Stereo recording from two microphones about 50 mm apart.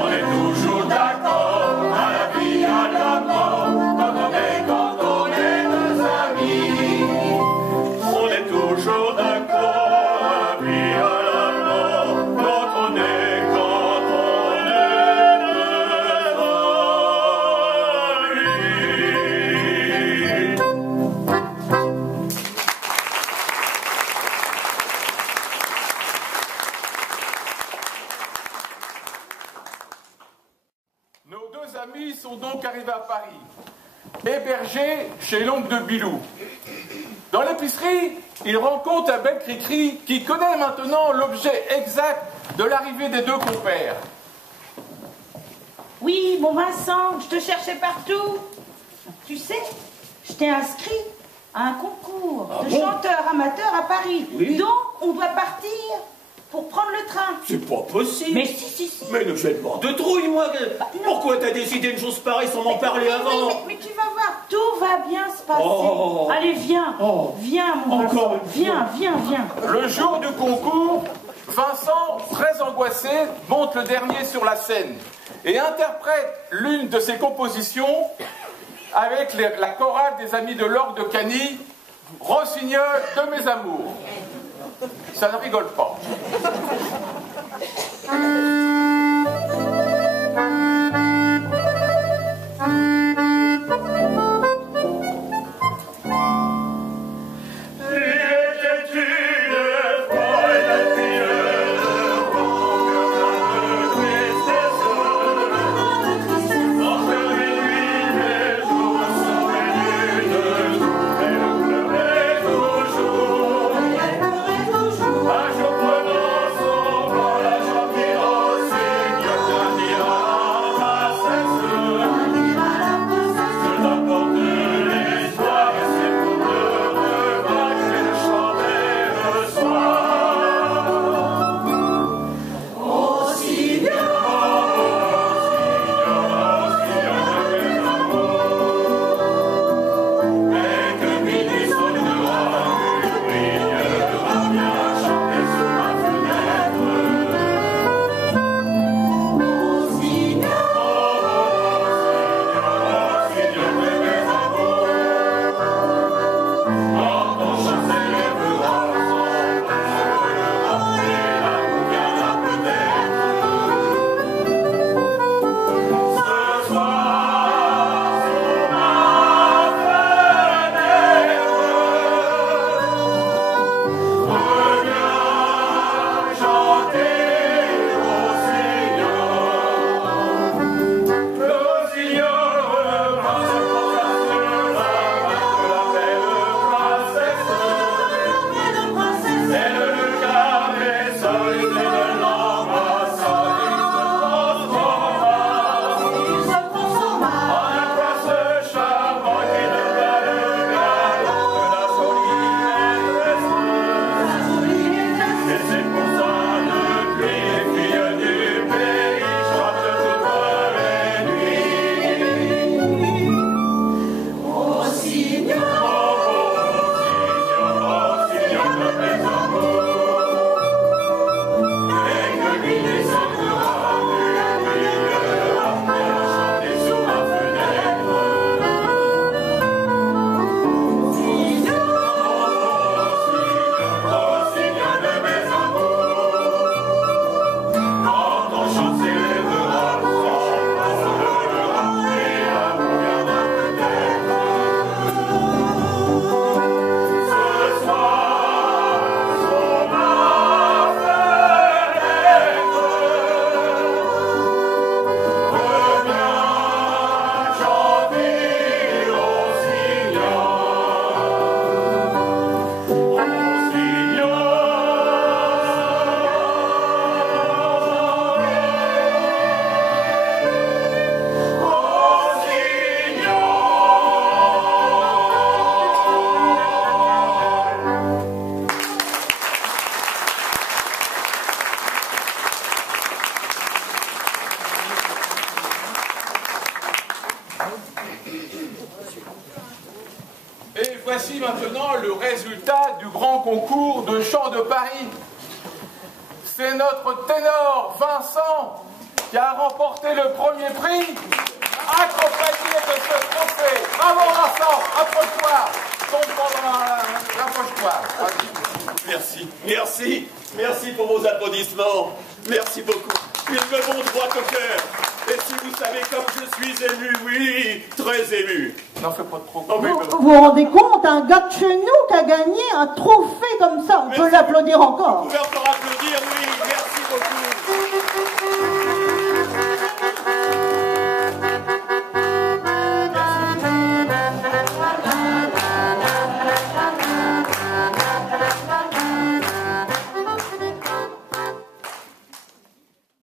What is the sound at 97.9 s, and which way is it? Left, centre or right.
Music, right.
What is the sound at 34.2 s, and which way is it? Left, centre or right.
Speech, right.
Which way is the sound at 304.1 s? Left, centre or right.
Right.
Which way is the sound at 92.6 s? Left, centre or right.
Right.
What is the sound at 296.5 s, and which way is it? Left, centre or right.
Speech, right.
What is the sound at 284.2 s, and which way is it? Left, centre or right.
Applause, left.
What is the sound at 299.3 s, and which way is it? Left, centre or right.
A man's voice, right.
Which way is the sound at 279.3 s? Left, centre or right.
Left.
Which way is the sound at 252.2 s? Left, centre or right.
Right.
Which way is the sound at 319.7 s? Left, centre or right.
Centre.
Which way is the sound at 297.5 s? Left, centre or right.
Right.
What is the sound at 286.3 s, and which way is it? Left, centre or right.
Applause, left.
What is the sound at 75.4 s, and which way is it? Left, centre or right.
Speech, right.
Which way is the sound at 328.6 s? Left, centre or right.
Right.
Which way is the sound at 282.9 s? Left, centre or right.
Left.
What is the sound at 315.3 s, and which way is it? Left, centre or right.
Speech, left.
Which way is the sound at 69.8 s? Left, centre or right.
Right.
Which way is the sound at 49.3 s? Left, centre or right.
Centre.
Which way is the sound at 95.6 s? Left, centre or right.
Right.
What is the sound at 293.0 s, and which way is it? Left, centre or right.
Speech, right.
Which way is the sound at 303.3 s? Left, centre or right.
Left.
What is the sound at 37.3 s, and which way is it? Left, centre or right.
A man's voice, right.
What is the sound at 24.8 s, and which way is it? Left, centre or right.
Applause, centre.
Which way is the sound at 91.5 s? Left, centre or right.
Right.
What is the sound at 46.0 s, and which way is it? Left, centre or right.
A woman's voice, right.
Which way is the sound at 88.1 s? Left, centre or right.
Right.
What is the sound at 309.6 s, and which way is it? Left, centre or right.
A man's voice, centre.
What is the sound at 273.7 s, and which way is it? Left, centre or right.
Music, right.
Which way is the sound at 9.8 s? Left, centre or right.
Right.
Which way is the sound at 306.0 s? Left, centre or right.
Left.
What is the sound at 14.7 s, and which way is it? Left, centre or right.
Music, right.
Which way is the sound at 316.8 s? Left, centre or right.
Centre.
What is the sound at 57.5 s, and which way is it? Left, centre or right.
A woman's voice, centre.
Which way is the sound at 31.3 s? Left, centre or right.
Right.